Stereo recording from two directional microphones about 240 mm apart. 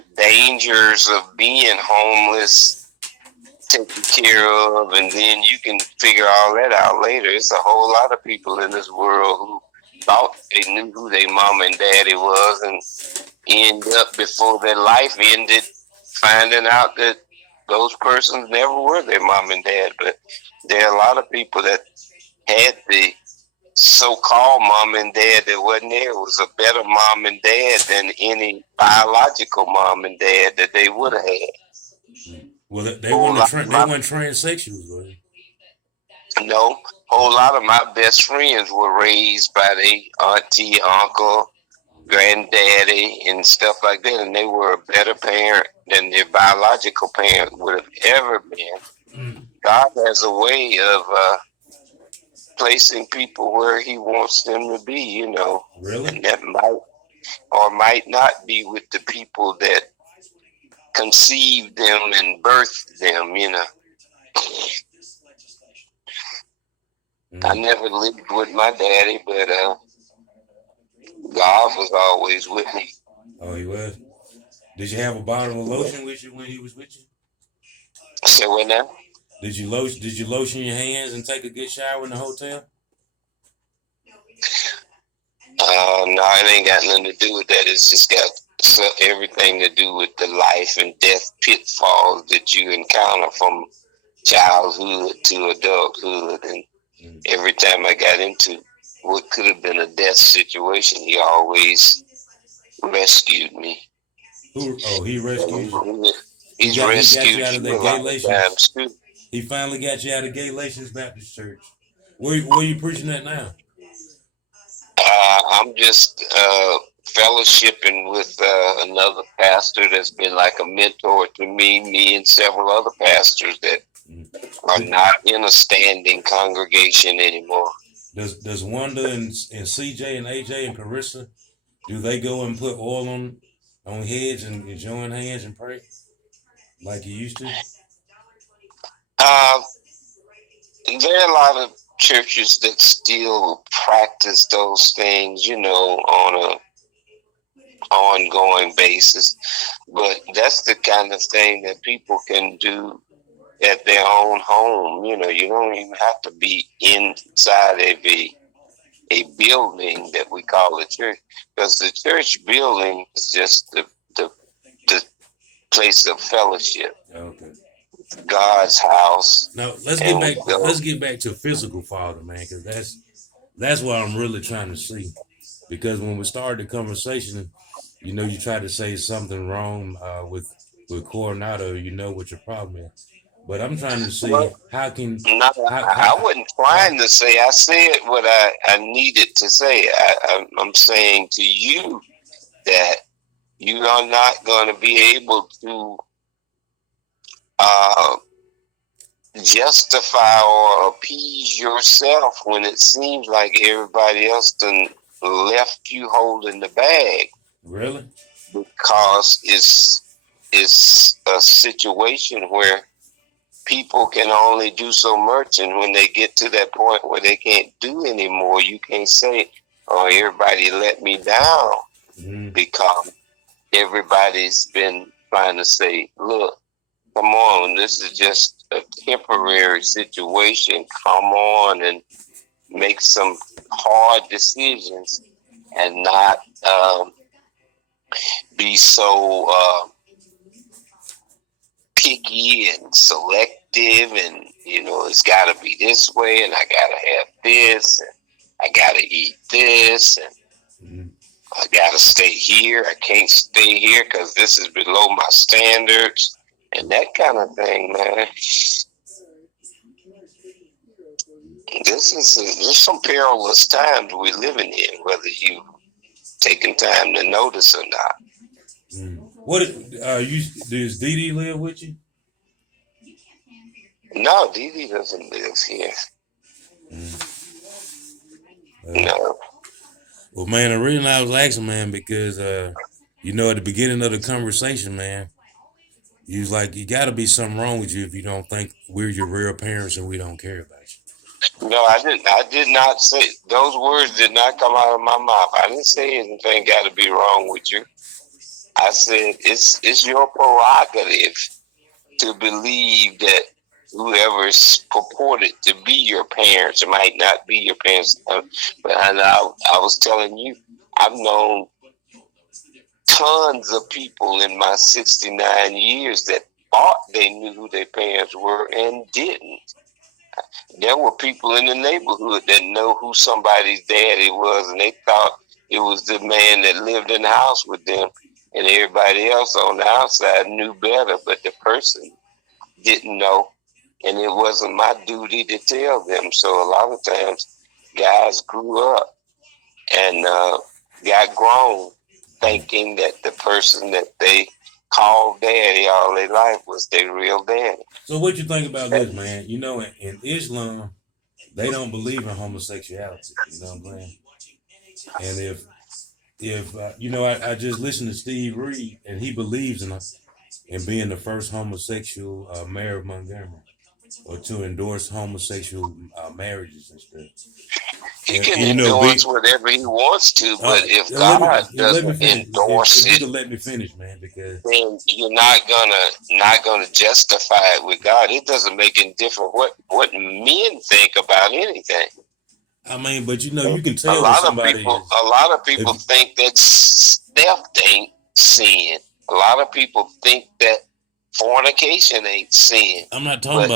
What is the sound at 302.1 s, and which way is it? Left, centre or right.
Speech, right.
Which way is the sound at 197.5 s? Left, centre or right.
Right.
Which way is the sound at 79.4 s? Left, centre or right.
Right.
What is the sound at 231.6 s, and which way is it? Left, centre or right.
Speech, right.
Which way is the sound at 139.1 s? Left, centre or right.
Right.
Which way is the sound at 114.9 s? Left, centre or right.
Right.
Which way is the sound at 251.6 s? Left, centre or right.
Right.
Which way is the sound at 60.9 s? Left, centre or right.
Right.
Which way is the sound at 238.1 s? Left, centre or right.
Right.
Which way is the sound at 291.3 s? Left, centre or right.
Right.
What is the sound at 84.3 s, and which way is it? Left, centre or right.
Speech, right.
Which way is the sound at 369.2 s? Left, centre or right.
Right.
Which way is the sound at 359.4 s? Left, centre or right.
Centre.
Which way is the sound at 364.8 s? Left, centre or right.
Centre.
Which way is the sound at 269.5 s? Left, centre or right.
Right.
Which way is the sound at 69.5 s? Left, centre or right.
Right.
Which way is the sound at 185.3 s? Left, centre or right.
Right.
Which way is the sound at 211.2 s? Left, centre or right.
Right.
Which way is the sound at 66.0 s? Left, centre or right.
Right.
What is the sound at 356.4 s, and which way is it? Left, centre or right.
Speech, right.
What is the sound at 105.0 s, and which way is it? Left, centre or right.
A man's voice, right.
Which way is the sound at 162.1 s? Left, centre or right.
Right.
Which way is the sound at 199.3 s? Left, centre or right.
Right.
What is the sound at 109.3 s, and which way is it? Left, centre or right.
A man's voice, centre.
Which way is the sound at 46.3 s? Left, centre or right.
Right.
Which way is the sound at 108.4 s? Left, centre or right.
Right.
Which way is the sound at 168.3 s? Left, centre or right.
Right.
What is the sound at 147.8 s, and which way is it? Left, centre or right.
Speech, right.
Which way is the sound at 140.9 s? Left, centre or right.
Right.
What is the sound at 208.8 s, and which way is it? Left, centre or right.
Speech, right.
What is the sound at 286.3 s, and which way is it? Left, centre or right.
Speech, right.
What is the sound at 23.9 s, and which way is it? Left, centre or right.
Speech, right.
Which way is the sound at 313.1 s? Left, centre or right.
Right.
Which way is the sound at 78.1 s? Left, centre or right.
Right.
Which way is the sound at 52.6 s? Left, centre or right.
Right.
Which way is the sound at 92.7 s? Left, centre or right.
Right.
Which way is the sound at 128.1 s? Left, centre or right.
Right.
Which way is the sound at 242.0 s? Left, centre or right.
Right.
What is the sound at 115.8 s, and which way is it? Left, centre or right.
Speech, right.